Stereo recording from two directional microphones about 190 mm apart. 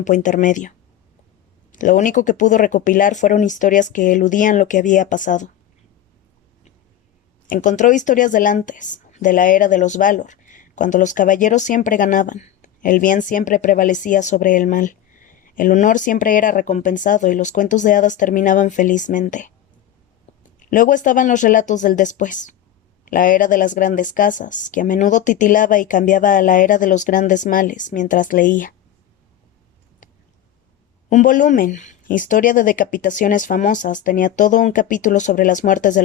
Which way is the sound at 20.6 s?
45° left (ahead or behind).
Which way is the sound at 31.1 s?
40° left (ahead or behind).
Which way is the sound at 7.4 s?
45° left (ahead or behind).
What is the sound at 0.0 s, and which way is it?
Speech, 40° left (ahead or behind).